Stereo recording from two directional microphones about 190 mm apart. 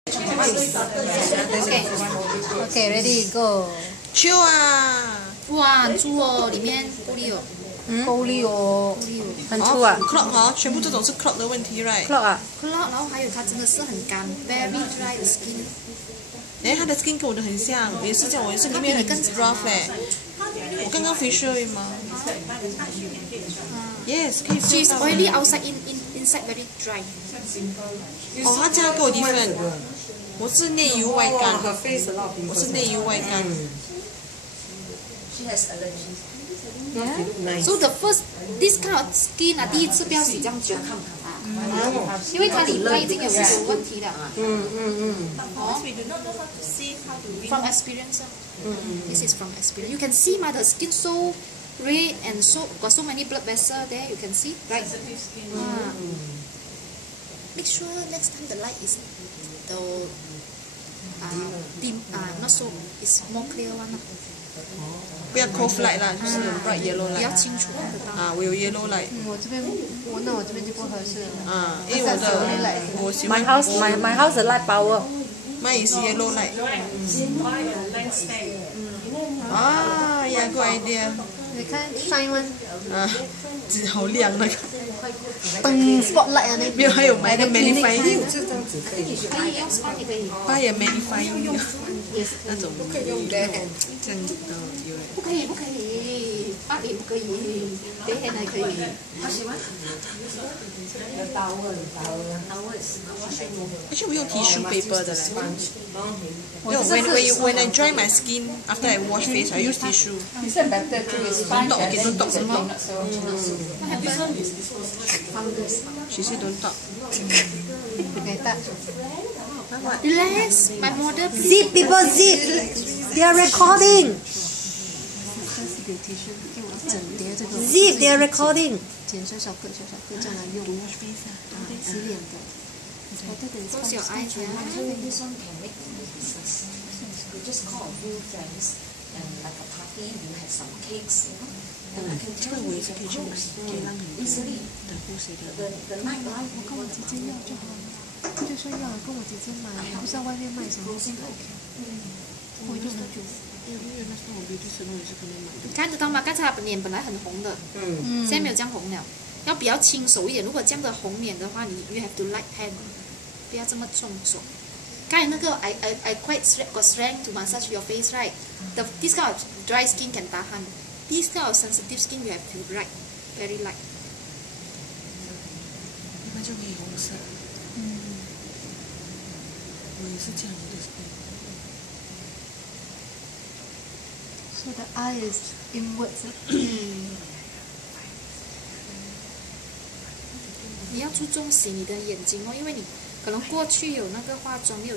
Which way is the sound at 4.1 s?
30° left (ahead or behind).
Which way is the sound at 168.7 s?
60° right (ahead or behind).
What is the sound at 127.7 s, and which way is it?
Speech, 20° right (ahead or behind).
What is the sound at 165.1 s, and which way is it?
A woman's voice, 60° right (ahead or behind).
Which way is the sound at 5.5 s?
60° right (ahead or behind).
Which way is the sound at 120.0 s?
60° right (ahead or behind).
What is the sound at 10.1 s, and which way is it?
A woman's voice, 30° left (ahead or behind).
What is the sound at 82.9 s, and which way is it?
A woman's voice, 30° left (ahead or behind).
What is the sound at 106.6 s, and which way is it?
A woman's voice, 30° left (ahead or behind).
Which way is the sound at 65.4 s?
30° left (ahead or behind).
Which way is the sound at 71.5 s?
30° left (ahead or behind).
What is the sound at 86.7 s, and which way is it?
Speech, 30° left (ahead or behind).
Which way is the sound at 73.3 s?
15° right (ahead or behind).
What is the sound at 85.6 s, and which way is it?
Speech, 10° left (ahead or behind).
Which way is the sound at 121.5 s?
15° right (ahead or behind).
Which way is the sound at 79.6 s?
30° left (ahead or behind).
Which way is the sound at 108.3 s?
30° left (ahead or behind).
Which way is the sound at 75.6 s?
30° left (ahead or behind).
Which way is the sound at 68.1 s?
30° left (ahead or behind).